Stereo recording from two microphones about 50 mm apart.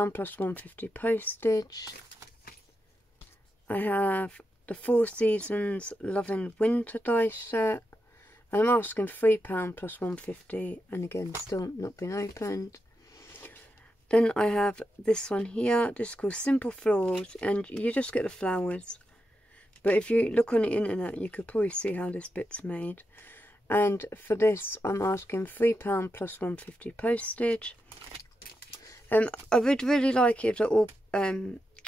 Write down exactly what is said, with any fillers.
plus one fifty postage. I have the Four Seasons Loving Winter die set. I'm asking three pounds plus one fifty, and again still not been opened. Then I have this one here. This is called Simple Florals, and you just get the flowers. But if you look on the internet, you could probably see how this bit's made. And for this, I'm asking three pounds plus one fifty postage. Um, I would really like it if they're all um,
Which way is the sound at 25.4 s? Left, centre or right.
Left.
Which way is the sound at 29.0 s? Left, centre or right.
Left.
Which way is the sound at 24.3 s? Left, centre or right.
Left.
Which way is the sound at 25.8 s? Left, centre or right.
Left.